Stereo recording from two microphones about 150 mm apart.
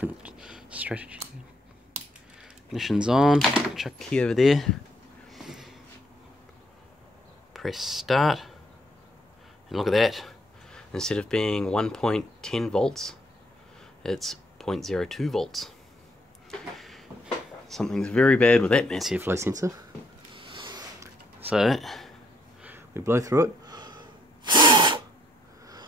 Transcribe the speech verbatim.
strategy. Ignition's on. Chuck the key over there. Press start. And look at that. Instead of being one point one zero volts, it's zero point zero two volts. Something's very bad with that mass airflow sensor. So we blow through it.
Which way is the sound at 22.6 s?
15° right (ahead or behind).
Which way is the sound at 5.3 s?
Centre (ahead or behind).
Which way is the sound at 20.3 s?
35° right (ahead or behind).